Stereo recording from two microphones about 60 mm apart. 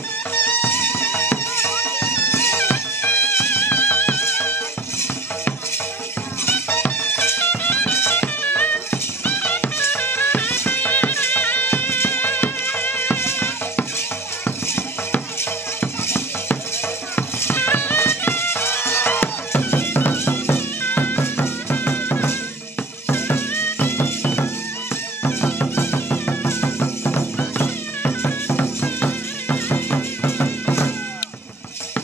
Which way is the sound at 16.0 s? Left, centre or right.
Left.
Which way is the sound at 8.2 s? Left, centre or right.
Left.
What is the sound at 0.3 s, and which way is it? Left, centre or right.
Music, left.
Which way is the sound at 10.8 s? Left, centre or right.
Left.